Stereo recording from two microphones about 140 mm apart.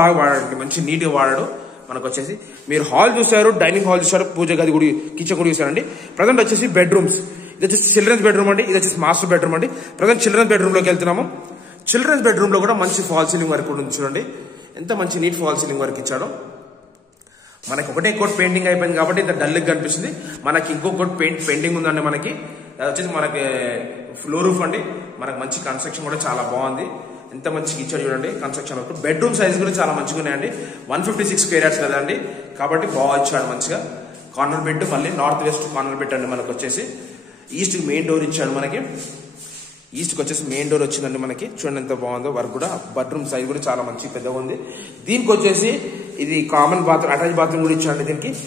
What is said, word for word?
బాగా వాడండి, మంచి నీట్ గా వాడడం. మనకు వచ్చేసి మీరు హాల్ చూసారు, డైనింగ్ హాల్ చూసారు, పూజ గది కూడా, కిచెన్ కూడా చూసారండి. ప్రజెంట్ వచ్చేసి బెడ్రూమ్స్. ఇది వచ్చేసి చిల్డ్రన్స్ బెడ్రూమ్ అండి, ఇది వచ్చేసి మాస్టర్ బెడ్రూమ్ అండి. ప్రజెంట్ చిల్డ్రన్స్ బెడ్రూమ్ లోకి వెళ్తున్నాము. చిల్డ్రన్స్ బెడ్రూమ్ లో కూడా మంచి ఫాల్ సీలింగ్ వర్క్ కూడా చూడండి, ఎంత మంచి నీట్ ఫాల్ సీలింగ్ వర్క్ ఇచ్చాడో. మనకి ఒకటే కోట్ పెయింటింగ్ అయిపోయింది కాబట్టి ఇంత డల్ గా కనిపిస్తుంది. మనకి ఇంకో కోట్ పెయింట్ పెయింటింగ్ ఉందండి. మనకి వచ్చేసి మనకి ఫ్లోర్ రూఫ్ అండి. మనకి మంచి కన్స్ట్రక్షన్ కూడా చాలా బాగుంది, ఎంత మంచిగా ఇచ్చాడు చూడండి కన్స్ట్రక్షన్ వర్క్. బెడ్రూమ్ సైజ్ కూడా చాలా మంచిగా ఉన్నాయండి. One fifty six square yards కదండి, కాబట్టి బాగా ఇచ్చాడు మంచిగా. కార్నర్ బెడ్ మళ్ళీ నార్త్ వెస్ట్ కార్నర్ బెడ్ అండి. మనకు వచ్చేసి ఈస్ట్ మెయిన్ డోర్ ఇచ్చాడు. మనకి ఈస్ట్ కి వచ్చేసి మెయిన్ డోర్ వచ్చిందండి. మనకి చూడండి ఎంత బాగుందో వర్క్ కూడా. బెడ్రూమ్ సైజ్ కూడా చాలా మంచి పెద్దగా ఉంది. దీనికి వచ్చేసి ఇది కామన్ బాత్రూమ్, అటాచ్ బాత్రూమ్ కూడా ఇచ్చాడు దీనికి.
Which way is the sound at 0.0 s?
15° right (ahead or behind).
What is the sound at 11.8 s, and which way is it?
A man's voice, 15° right (ahead or behind).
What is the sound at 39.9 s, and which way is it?
A man's voice, centre (ahead or behind).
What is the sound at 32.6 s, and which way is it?
A man's voice, 5° right (ahead or behind).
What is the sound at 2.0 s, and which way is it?
A man's voice, 15° right (ahead or behind).